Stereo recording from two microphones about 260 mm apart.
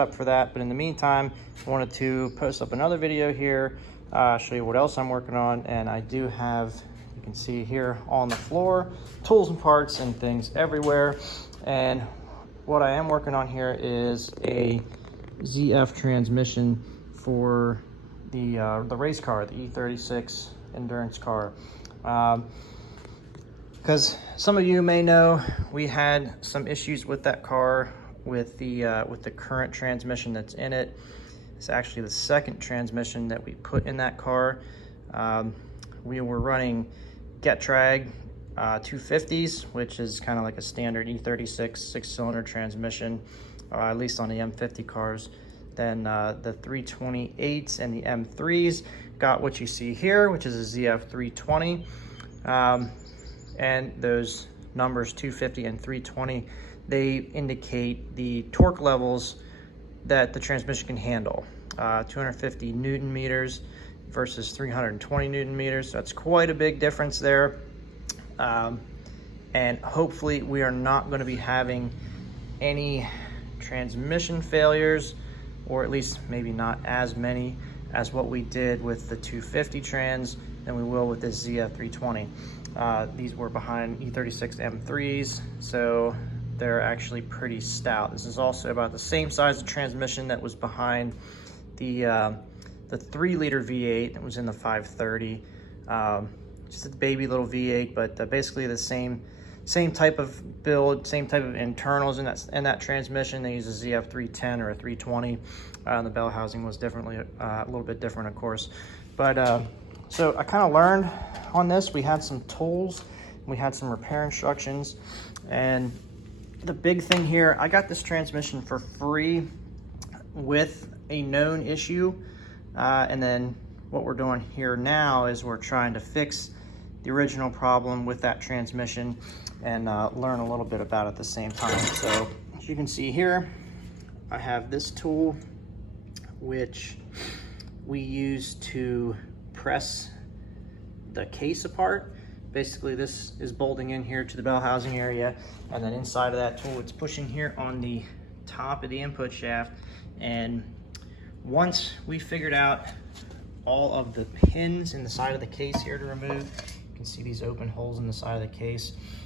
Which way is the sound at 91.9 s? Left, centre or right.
Centre.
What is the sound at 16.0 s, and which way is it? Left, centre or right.
Speech, right.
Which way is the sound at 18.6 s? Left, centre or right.
Centre.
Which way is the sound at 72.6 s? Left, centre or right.
Left.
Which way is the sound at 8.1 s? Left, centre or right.
Centre.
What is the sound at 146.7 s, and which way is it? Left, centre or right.
Speech, left.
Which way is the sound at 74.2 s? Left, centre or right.
Centre.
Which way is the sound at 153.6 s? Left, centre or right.
Left.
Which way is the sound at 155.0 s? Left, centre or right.
Centre.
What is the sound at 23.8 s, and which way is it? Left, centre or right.
Speech, centre.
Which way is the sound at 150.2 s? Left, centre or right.
Left.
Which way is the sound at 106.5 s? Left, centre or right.
Centre.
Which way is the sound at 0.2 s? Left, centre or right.
Centre.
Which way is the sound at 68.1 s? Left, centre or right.
Centre.